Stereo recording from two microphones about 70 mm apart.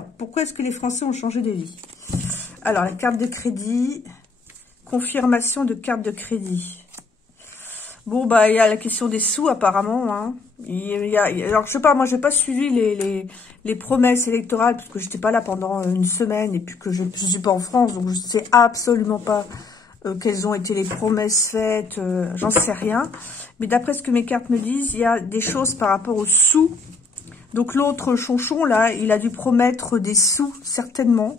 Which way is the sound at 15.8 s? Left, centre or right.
Left.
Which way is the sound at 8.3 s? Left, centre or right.
Centre.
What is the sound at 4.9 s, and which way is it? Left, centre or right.
Speech, left.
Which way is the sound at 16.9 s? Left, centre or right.
Left.